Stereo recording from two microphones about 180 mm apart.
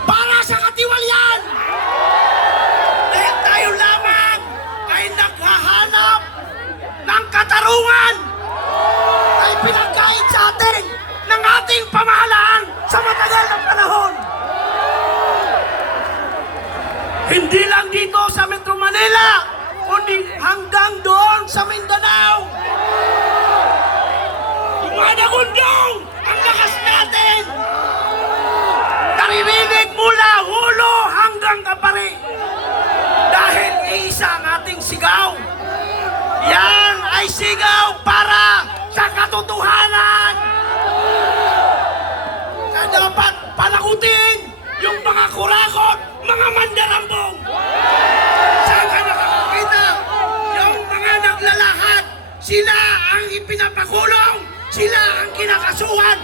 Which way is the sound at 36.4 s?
5° right (ahead or behind).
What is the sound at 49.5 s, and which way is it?
Battle cry, 65° right (ahead or behind).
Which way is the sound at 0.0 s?
30° right (ahead or behind).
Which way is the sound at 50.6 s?
65° right (ahead or behind).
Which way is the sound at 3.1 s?
45° right (ahead or behind).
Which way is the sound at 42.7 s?
20° right (ahead or behind).